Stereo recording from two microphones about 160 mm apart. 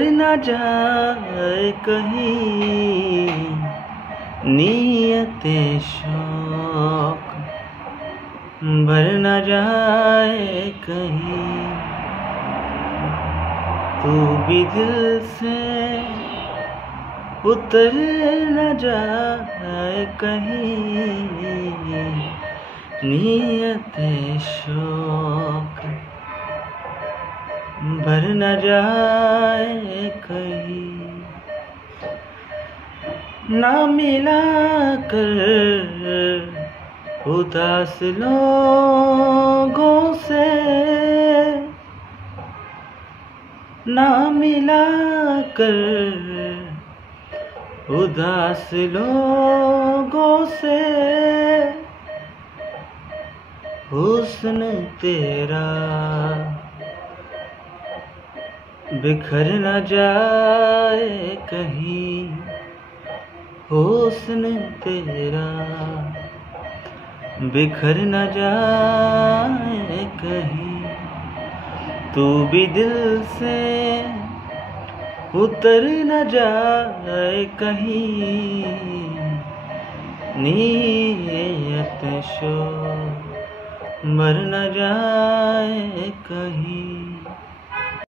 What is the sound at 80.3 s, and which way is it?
Mantra, 20° left (ahead or behind).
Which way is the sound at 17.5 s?
20° left (ahead or behind).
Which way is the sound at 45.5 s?
20° left (ahead or behind).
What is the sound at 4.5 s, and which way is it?
Music, 20° left (ahead or behind).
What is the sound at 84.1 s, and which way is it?
Mantra, 20° left (ahead or behind).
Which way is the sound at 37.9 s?
20° left (ahead or behind).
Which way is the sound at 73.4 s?
20° left (ahead or behind).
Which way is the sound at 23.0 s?
10° left (ahead or behind).